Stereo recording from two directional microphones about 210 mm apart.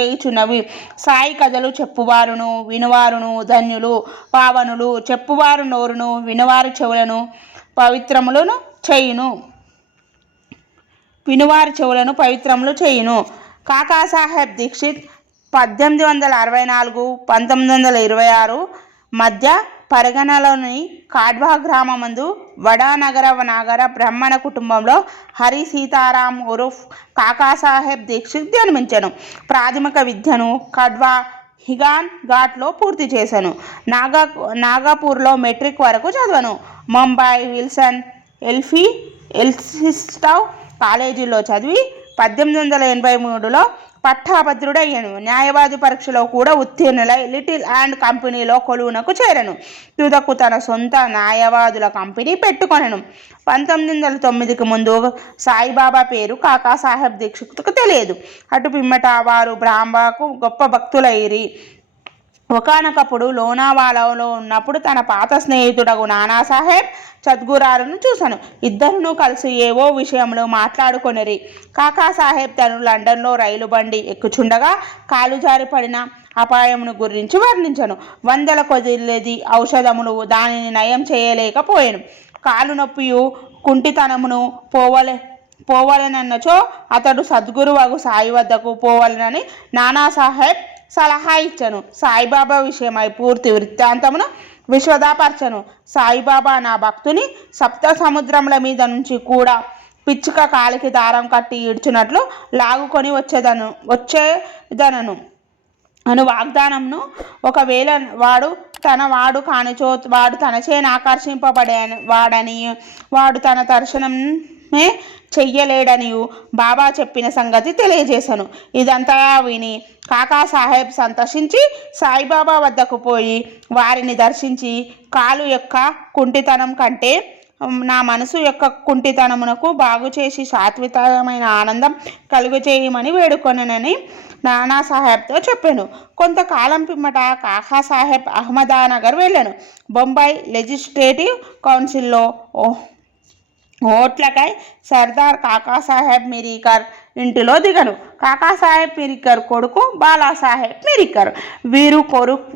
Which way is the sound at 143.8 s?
30° right (ahead or behind).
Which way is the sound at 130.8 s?
25° right (ahead or behind).